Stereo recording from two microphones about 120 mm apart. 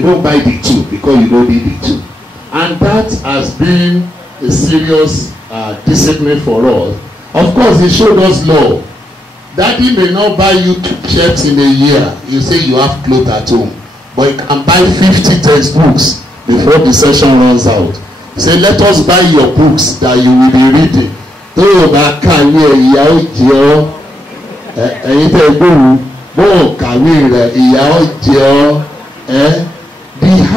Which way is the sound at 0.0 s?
15° right (ahead or behind).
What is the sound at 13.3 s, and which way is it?
Speech, 35° right (ahead or behind).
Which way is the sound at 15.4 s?
35° right (ahead or behind).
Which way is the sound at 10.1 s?
35° right (ahead or behind).